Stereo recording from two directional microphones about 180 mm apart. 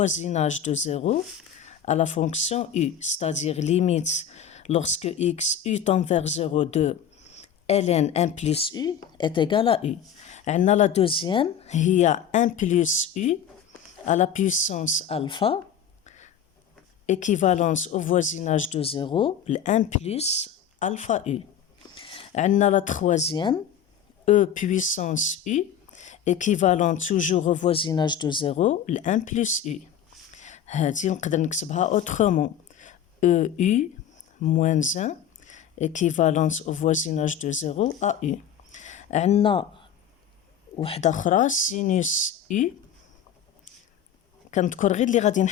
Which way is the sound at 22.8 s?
45° left (ahead or behind).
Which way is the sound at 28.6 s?
45° left (ahead or behind).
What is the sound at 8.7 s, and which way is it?
Speech, 20° left (ahead or behind).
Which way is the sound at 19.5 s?
45° left (ahead or behind).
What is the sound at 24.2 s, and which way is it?
Speech, 45° left (ahead or behind).